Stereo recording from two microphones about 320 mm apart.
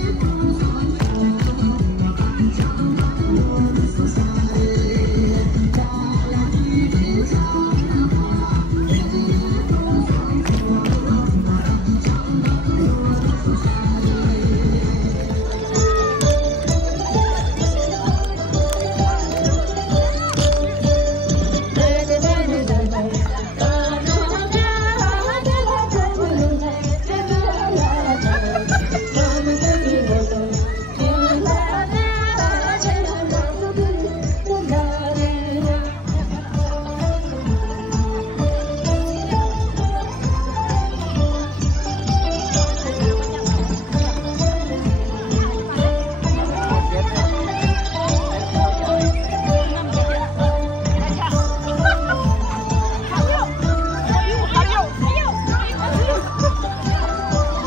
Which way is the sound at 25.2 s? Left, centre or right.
Centre.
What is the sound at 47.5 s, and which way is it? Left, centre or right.
Music, centre.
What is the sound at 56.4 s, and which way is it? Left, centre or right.
Music, centre.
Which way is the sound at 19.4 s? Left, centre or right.
Centre.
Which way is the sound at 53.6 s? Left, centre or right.
Centre.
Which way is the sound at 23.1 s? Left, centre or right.
Centre.